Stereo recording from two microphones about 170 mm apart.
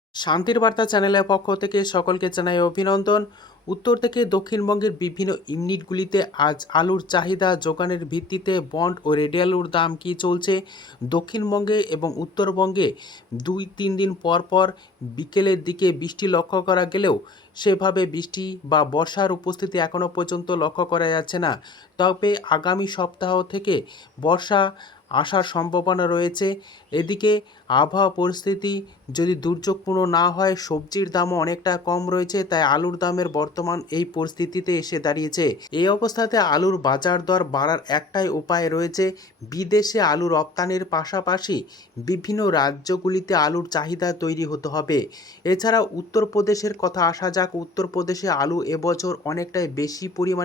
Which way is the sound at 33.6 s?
20° left (ahead or behind).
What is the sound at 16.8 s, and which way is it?
Speech, 25° left (ahead or behind).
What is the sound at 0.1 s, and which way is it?
Speech, 25° left (ahead or behind).